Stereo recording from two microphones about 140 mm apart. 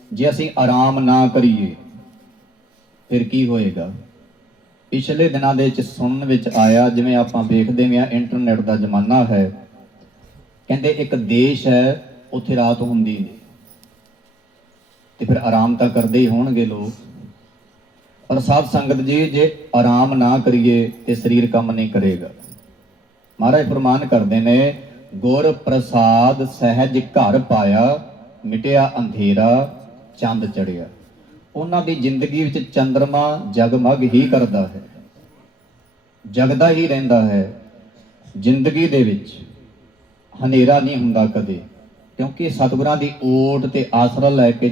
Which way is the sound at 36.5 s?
45° right (ahead or behind).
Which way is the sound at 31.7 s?
40° right (ahead or behind).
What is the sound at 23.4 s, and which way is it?
A man's voice, 40° right (ahead or behind).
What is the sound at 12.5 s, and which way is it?
Speech, 40° right (ahead or behind).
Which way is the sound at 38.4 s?
40° right (ahead or behind).